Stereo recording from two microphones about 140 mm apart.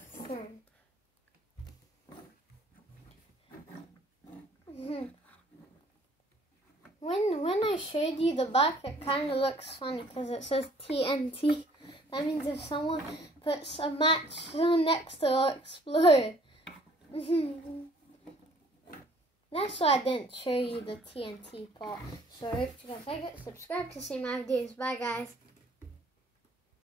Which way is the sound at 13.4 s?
45° left (ahead or behind).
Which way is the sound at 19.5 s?
40° left (ahead or behind).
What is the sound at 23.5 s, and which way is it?
A child's voice, 25° left (ahead or behind).